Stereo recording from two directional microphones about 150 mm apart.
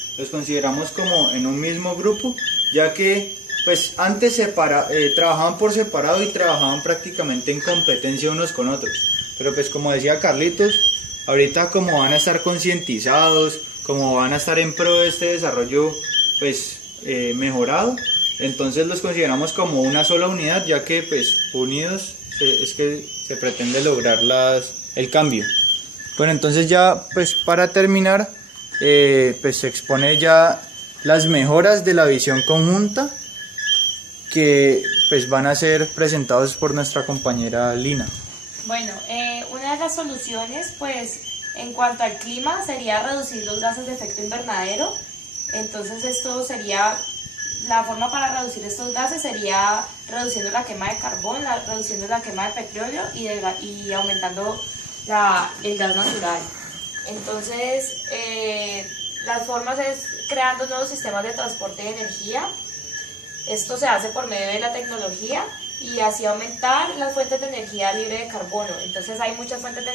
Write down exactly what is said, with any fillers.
los consideramos como en un mismo grupo, ya que pues antes separa, eh, trabajaban por separado y trabajaban prácticamente en competencia unos con otros, pero pues como decía Carlitos, ahorita como van a estar concientizados, como van a estar en pro de este desarrollo pues eh, mejorado, entonces los consideramos como una sola unidad, ya que pues unidos se, es que se pretende lograr las, el cambio. Bueno, entonces ya pues para terminar, eh, pues se expone ya las mejoras de la visión conjunta que pues van a ser presentados por nuestra compañera Lina. Bueno, eh, una de las soluciones pues en cuanto al clima sería reducir los gases de efecto invernadero. Entonces esto sería, la forma para reducir estos gases sería reduciendo la quema de carbón, la, reduciendo la quema de petróleo y, de, y aumentando la, el gas natural. Entonces eh, las formas es creando nuevos sistemas de transporte de energía. Esto se hace por medio de la tecnología y así aumentar las fuentes de energía libre de carbono. Entonces hay muchas fuentes de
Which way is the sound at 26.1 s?
35° right (ahead or behind).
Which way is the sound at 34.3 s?
20° right (ahead or behind).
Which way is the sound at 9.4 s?
70° right (ahead or behind).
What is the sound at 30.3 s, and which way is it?
Speech, 10° right (ahead or behind).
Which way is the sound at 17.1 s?
50° right (ahead or behind).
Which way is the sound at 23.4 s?
75° right (ahead or behind).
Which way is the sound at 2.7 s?
60° right (ahead or behind).